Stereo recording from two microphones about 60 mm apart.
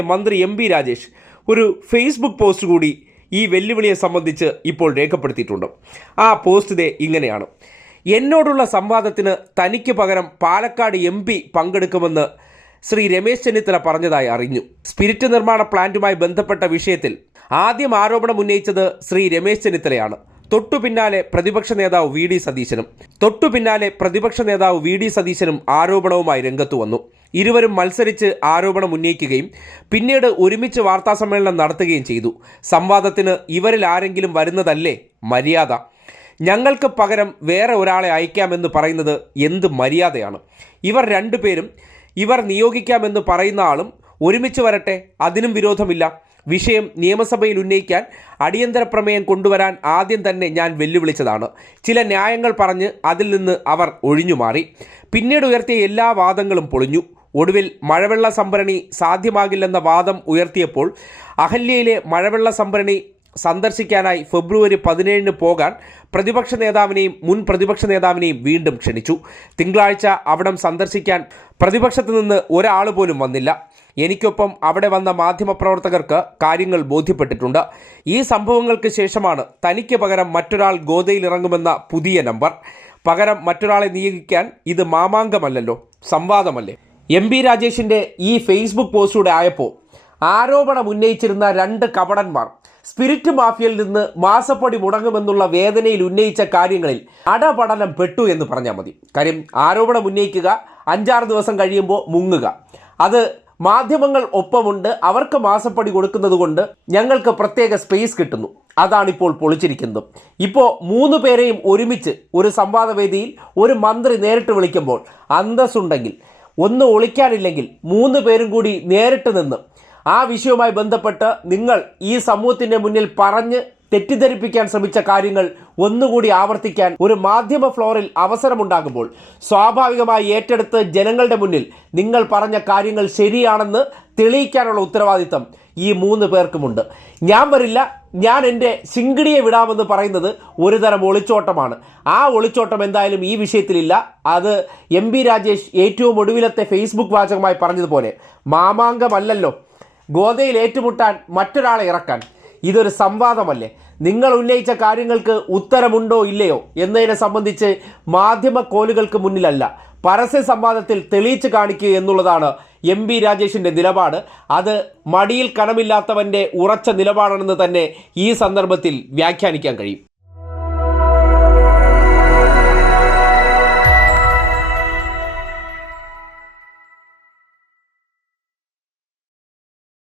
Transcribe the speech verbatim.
മന്ത്രി M B Rajesh ഒരു Facebook post കൂടി ഈ വെല്ലുവിളിയെ സംബന്ധിച്ച് ഇപ്പോൾ രേഖപ്പെടുത്തിയിട്ടുണ്ട്. ആ പോസ്റ്റ് ഇതേ ഇങ്ങനെയാണ്: എന്നോടുള്ള സംവാദത്തിന് തനിക്ക് പകരം പാലക്കാട് എം പി പങ്കെടുക്കുമെന്ന് ശ്രീ രമേശ് ചെന്നിത്തല പറഞ്ഞതായി അറിഞ്ഞു. സ്പിരിറ്റ് നിർമ്മാണ പ്ലാന്റുമായി ബന്ധപ്പെട്ട വിഷയത്തിൽ ആദ്യം ആരോപണം ഉന്നയിച്ചത് ശ്രീ രമേശ് ചെന്നിത്തലയാണ്. തൊട്ടു പിന്നാലെ പ്രതിപക്ഷ നേതാവ് വി ഡി സതീശനും തൊട്ടു പിന്നാലെ പ്രതിപക്ഷ നേതാവ് വി ഡി സതീശനും ആരോപണവുമായി രംഗത്തു വന്നു. ഇരുവരും മത്സരിച്ച് ആരോപണം ഉന്നയിക്കുകയും പിന്നീട് ഒരുമിച്ച് വാർത്താസമ്മേളനം നടത്തുകയും ചെയ്തു. സംവാദത്തിന് ഇവരിൽ ആരെങ്കിലും വരുന്നതല്ലേ മര്യാദ? ഞങ്ങൾക്ക് പകരം വേറെ ഒരാളെ അയക്കാമെന്ന് പറയുന്നത് എന്ത് മര്യാദയാണ്? ഇവർ രണ്ടുപേരും ഇവർ നിയോഗിക്കാമെന്ന് പറയുന്ന ആളും ഒരുമിച്ച് വരട്ടെ, അതിനും വിരോധമില്ല. വിഷയം നിയമസഭയിൽ ഉന്നയിക്കാൻ അടിയന്തര പ്രമേയം കൊണ്ടുവരാൻ ആദ്യം തന്നെ ഞാൻ വെല്ലുവിളിച്ചതാണ്. ചില ന്യായങ്ങൾ പറഞ്ഞ് അതിൽ നിന്ന് അവർ ഒഴിഞ്ഞുമാറി. പിന്നീട് ഉയർത്തിയ എല്ലാ വാദങ്ങളും പൊളിഞ്ഞു. ഒടുവിൽ മഴവെള്ള സംഭരണി സാധ്യമാകില്ലെന്ന വാദം ഉയർത്തിയപ്പോൾ അഹല്യയിലെ മഴവെള്ള സംഭരണി സന്ദർശിക്കാനായി ഫെബ്രുവരി പതിനേഴിന് പോകാൻ പ്രതിപക്ഷ നേതാവിനെയും മുൻ പ്രതിപക്ഷ നേതാവിനെയും വീണ്ടും ക്ഷണിച്ചു. തിങ്കളാഴ്ച അവിടം സന്ദർശിക്കാൻ പ്രതിപക്ഷത്തു നിന്ന് ഒരാൾ പോലും വന്നില്ല. എനിക്കൊപ്പം അവിടെ വന്ന മാധ്യമപ്രവർത്തകർക്ക് കാര്യങ്ങൾ ബോധ്യപ്പെട്ടിട്ടുണ്ട്. ഈ സംഭവങ്ങൾക്ക് ശേഷമാണ് തനിക്ക് പകരം മറ്റൊരാൾ ഗോദയിലിറങ്ങുമെന്ന പുതിയ നമ്പർ. പകരം മറ്റൊരാളെ നിയോഗിക്കാൻ ഇത് മാമാങ്കമല്ലല്ലോ, സംവാദമല്ലേ? എം ബി രാജേഷിൻ്റെ ഈ ഫേസ്ബുക്ക് പോസ്റ്റൂടെ ആയപ്പോൾ ആരോപണം ഉന്നയിച്ചിരുന്ന രണ്ട് കപടന്മാർ സ്പിരിറ്റ് മാഫിയയിൽ നിന്ന് മാസപ്പടി മുടങ്ങുമെന്നുള്ള വേദനയിൽ ഉന്നയിച്ച കാര്യങ്ങളിൽ അടപടലം പെട്ടു എന്ന് പറഞ്ഞാൽ മതി. കാര്യം ആരോപണം ഉന്നയിക്കുക, അഞ്ചാറ് ദിവസം കഴിയുമ്പോൾ മുങ്ങുക, അത് മാധ്യമങ്ങൾ ഒപ്പമുണ്ട്, അവർക്ക് മാസപ്പടി കൊടുക്കുന്നത് കൊണ്ട് ഞങ്ങൾക്ക് പ്രത്യേക സ്പേസ് കിട്ടുന്നു. അതാണിപ്പോൾ പൊളിച്ചിരിക്കുന്നത്. ഇപ്പോൾ മൂന്ന് പേരെയും ഒരുമിച്ച് ഒരു സംവാദവേദിയിൽ ഒരു മന്ത്രി നേരിട്ട് വിളിക്കുമ്പോൾ അന്തസ്സുണ്ടെങ്കിൽ, ഒന്നും ഒളിക്കാനില്ലെങ്കിൽ മൂന്ന് പേരും കൂടി നേരിട്ട് നിന്ന് ആ വിഷയവുമായി ബന്ധപ്പെട്ട് നിങ്ങൾ ഈ സമൂഹത്തിൻ്റെ മുന്നിൽ പറഞ്ഞ് തെറ്റിദ്ധരിപ്പിക്കാൻ ശ്രമിച്ച കാര്യങ്ങൾ ഒന്നുകൂടി ആവർത്തിക്കാൻ ഒരു മാധ്യമ ഫ്ലോറിൽ അവസരമുണ്ടാകുമ്പോൾ സ്വാഭാവികമായി ഏറ്റെടുത്ത് ജനങ്ങളുടെ മുന്നിൽ നിങ്ങൾ പറഞ്ഞ കാര്യങ്ങൾ ശരിയാണെന്ന് തെളിയിക്കാനുള്ള ഉത്തരവാദിത്തം ഈ മൂന്ന് പേർക്കുമുണ്ട്. ഞാൻ വരില്ല, ഞാൻ എൻ്റെ ശിങ്കിടിയെ വിടാമെന്ന് പറയുന്നത് ഒരു തരം ഒളിച്ചോട്ടമാണ്. ആ ഒളിച്ചോട്ടം എന്തായാലും ഈ വിഷയത്തിലില്ല. അത് എം ബി രാജേഷ് ഏറ്റവും ഒടുവിലത്തെ ഫേസ്ബുക്ക് വാചകമായി പറഞ്ഞതുപോലെ മാമാങ്കമല്ലല്ലോ, ഗോദയിൽ ഏറ്റുമുട്ടാൻ മറ്റൊരാളെ ഇറക്കാൻ. ഇതൊരു സംവാദമല്ലേ? നിങ്ങൾ ഉന്നയിച്ച കാര്യങ്ങൾക്ക് ഉത്തരമുണ്ടോ ഇല്ലയോ എന്നതിനെ സംബന്ധിച്ച് മാധ്യമ കോലുകൾക്ക് മുന്നിലല്ല, പരസ്യ സംവാദത്തിൽ തെളിയിച്ച് കാണിക്കുക എന്നുള്ളതാണ് എം ബി രാജേഷിൻ്റെ നിലപാട്. അത് മടിയിൽ കനമില്ലാത്തവൻ്റെ ഉറച്ച നിലപാടാണെന്ന് തന്നെ ഈ സന്ദർഭത്തിൽ വ്യാഖ്യാനിക്കാൻ കഴിയും.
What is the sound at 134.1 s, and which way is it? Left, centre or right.
Speech, right.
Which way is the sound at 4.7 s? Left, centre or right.
Right.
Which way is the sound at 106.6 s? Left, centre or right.
Right.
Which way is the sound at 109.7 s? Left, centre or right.
Right.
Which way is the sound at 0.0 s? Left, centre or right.
Right.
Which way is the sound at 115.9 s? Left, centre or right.
Right.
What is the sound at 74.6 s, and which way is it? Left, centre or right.
Speech, right.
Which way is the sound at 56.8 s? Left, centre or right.
Right.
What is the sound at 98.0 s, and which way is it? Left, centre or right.
Speech, right.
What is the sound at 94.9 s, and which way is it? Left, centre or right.
Speech, right.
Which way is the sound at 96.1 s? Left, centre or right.
Right.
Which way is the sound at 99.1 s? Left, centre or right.
Right.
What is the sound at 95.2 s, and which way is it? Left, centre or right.
Speech, right.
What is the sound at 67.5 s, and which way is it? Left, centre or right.
Speech, right.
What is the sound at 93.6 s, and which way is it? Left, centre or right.
Speech, right.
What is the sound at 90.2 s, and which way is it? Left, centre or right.
Speech, right.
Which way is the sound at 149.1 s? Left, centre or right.
Right.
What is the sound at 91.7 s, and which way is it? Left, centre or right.
Speech, right.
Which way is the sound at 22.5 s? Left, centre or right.
Right.